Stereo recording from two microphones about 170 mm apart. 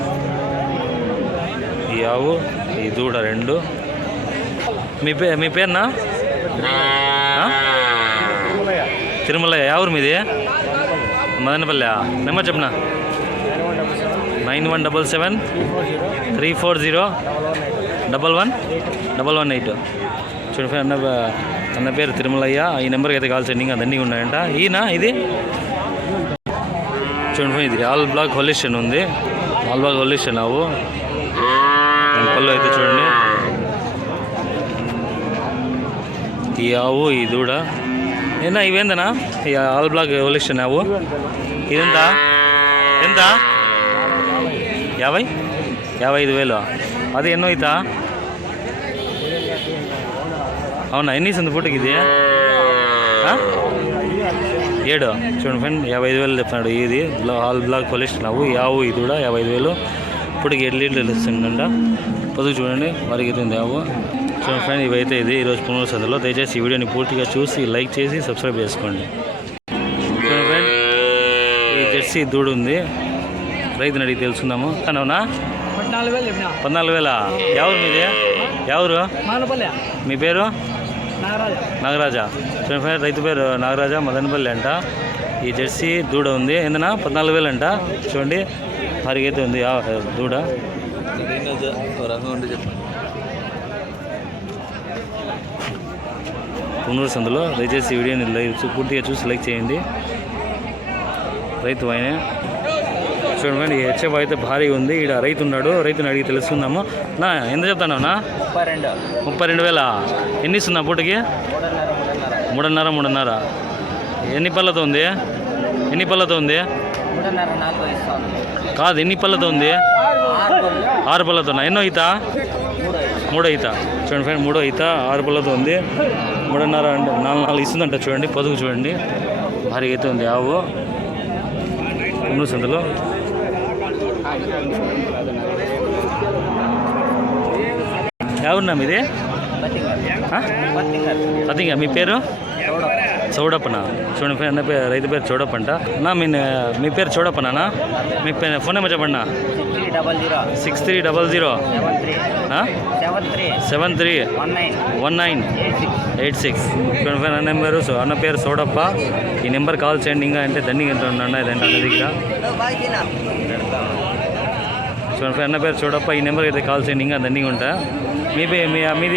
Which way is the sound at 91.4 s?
40° left (ahead or behind).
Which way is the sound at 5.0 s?
Centre (ahead or behind).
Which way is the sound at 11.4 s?
Centre (ahead or behind).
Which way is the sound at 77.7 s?
50° left (ahead or behind).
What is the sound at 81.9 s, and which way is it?
Speech, centre (ahead or behind).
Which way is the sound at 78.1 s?
50° left (ahead or behind).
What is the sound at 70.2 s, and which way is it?
Cattle, 55° left (ahead or behind).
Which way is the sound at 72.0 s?
Centre (ahead or behind).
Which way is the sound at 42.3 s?
20° left (ahead or behind).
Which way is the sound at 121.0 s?
5° left (ahead or behind).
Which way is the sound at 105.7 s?
5° left (ahead or behind).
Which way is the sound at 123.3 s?
Centre (ahead or behind).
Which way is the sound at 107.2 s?
Centre (ahead or behind).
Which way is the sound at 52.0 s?
30° left (ahead or behind).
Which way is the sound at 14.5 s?
Centre (ahead or behind).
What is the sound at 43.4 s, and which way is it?
Cattle, 20° left (ahead or behind).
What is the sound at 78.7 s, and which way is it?
Speech, centre (ahead or behind).